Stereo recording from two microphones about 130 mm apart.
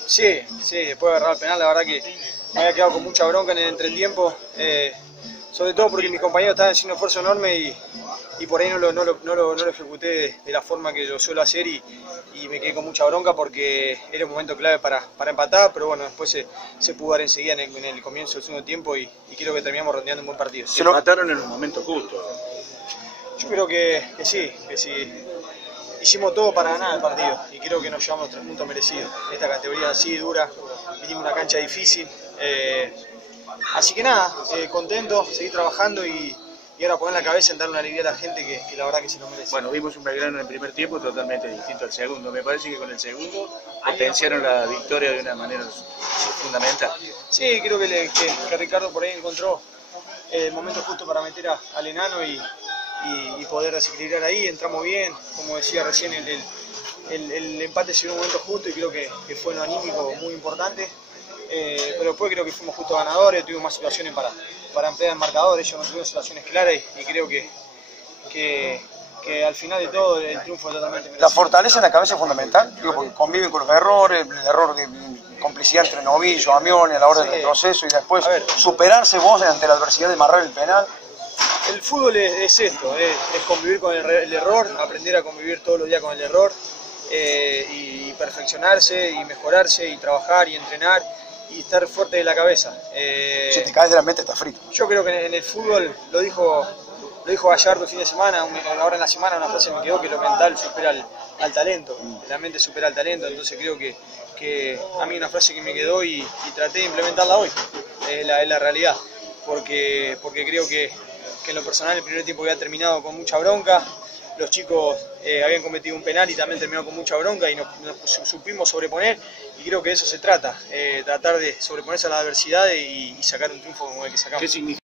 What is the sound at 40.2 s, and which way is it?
A man's voice, 5° left (ahead or behind).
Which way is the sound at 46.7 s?
10° left (ahead or behind).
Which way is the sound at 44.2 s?
15° left (ahead or behind).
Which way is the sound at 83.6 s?
20° left (ahead or behind).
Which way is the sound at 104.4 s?
10° left (ahead or behind).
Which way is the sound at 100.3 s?
10° left (ahead or behind).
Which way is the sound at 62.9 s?
10° left (ahead or behind).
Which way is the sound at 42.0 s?
15° left (ahead or behind).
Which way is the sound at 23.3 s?
10° left (ahead or behind).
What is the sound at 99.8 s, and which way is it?
A man's voice, 35° left (ahead or behind).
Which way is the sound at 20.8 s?
20° left (ahead or behind).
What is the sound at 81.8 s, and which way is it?
Speech, 15° left (ahead or behind).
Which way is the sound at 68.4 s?
5° left (ahead or behind).